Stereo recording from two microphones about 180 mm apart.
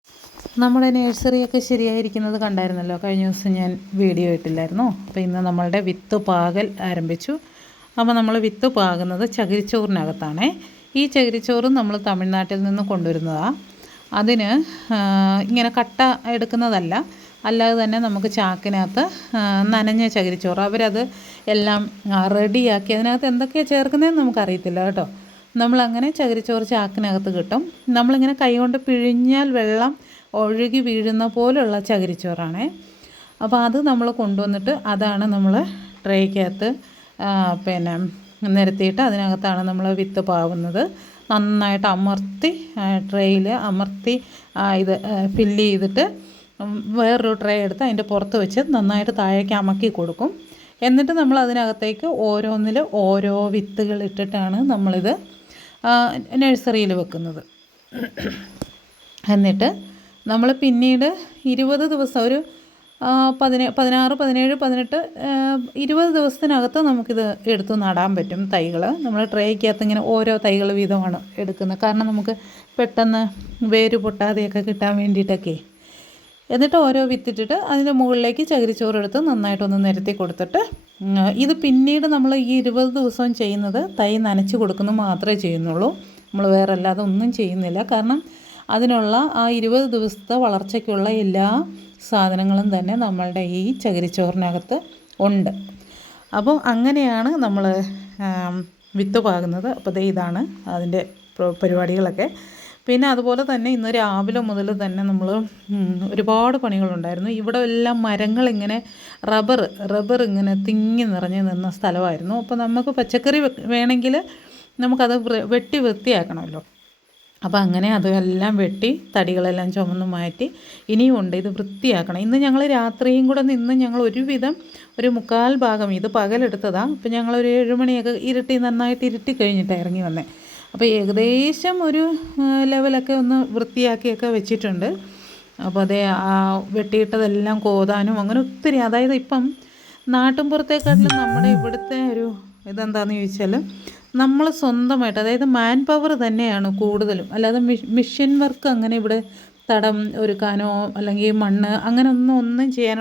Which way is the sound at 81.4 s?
45° right (ahead or behind).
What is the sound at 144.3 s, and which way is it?
A woman's voice, centre (ahead or behind).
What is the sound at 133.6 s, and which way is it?
Speech, 5° left (ahead or behind).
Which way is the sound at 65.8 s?
10° right (ahead or behind).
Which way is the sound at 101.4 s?
15° left (ahead or behind).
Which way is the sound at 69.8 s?
15° right (ahead or behind).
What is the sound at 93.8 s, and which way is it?
Speech, 45° right (ahead or behind).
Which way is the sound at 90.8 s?
50° right (ahead or behind).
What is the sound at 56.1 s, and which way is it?
A woman's voice, centre (ahead or behind).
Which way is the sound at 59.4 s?
40° right (ahead or behind).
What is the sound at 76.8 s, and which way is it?
Speech, 40° right (ahead or behind).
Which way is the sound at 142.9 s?
10° left (ahead or behind).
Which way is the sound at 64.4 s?
15° right (ahead or behind).